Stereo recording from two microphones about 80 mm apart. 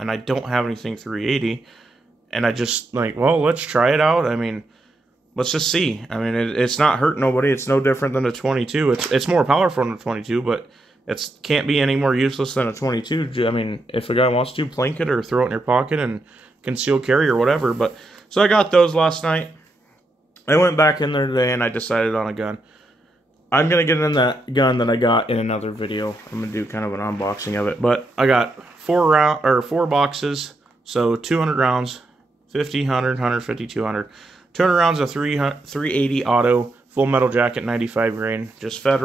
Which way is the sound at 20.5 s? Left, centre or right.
Left.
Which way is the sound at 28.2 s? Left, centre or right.
Centre.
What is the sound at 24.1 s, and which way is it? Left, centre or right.
Speech, left.